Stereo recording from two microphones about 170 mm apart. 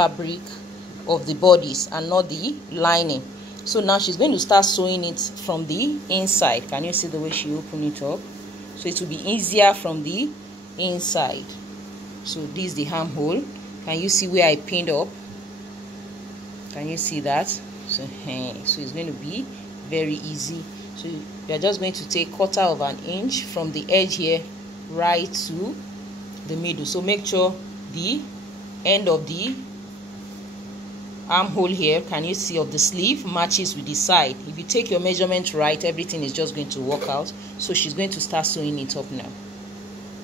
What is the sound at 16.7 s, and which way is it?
Speech, 10° left (ahead or behind).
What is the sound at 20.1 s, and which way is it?
Speech, 15° left (ahead or behind).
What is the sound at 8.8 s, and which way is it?
Speech, 10° left (ahead or behind).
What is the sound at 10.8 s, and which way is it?
A woman's voice, 25° left (ahead or behind).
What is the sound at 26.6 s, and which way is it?
Speech, 20° left (ahead or behind).